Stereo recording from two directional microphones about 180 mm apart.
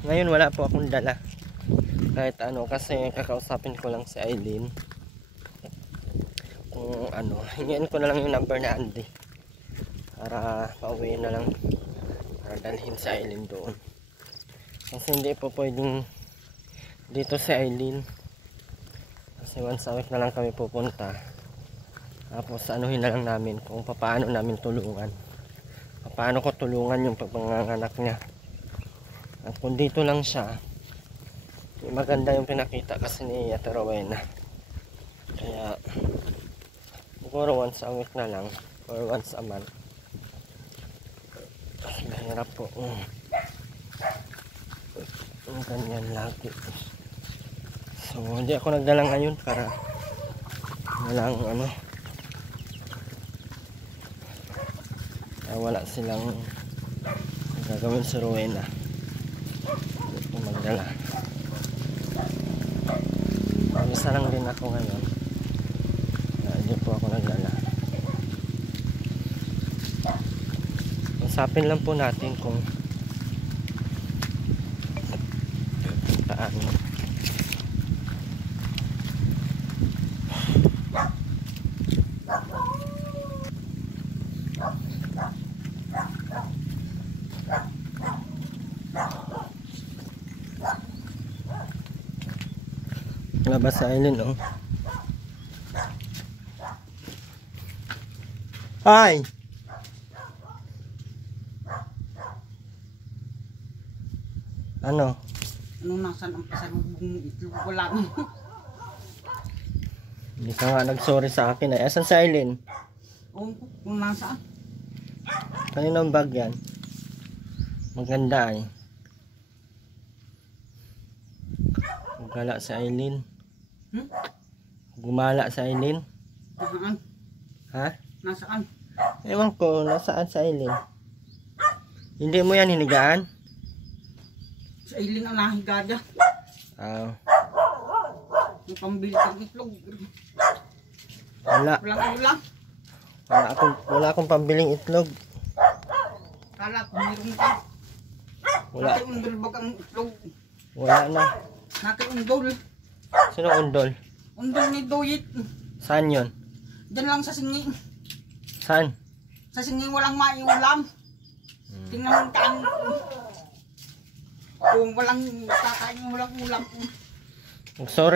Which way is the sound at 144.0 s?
25° left (ahead or behind).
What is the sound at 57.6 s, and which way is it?
Speech, centre (ahead or behind).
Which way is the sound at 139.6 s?
55° left (ahead or behind).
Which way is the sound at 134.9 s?
65° left (ahead or behind).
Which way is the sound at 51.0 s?
20° left (ahead or behind).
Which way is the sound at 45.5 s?
15° left (ahead or behind).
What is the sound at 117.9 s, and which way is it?
Speech, 5° left (ahead or behind).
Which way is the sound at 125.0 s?
Centre (ahead or behind).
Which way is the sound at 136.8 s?
15° left (ahead or behind).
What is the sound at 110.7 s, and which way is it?
Speech, 10° left (ahead or behind).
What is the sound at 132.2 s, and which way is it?
Speech, 5° left (ahead or behind).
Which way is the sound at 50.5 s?
5° left (ahead or behind).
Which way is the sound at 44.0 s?
60° left (ahead or behind).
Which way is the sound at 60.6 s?
Centre (ahead or behind).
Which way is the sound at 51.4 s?
5° left (ahead or behind).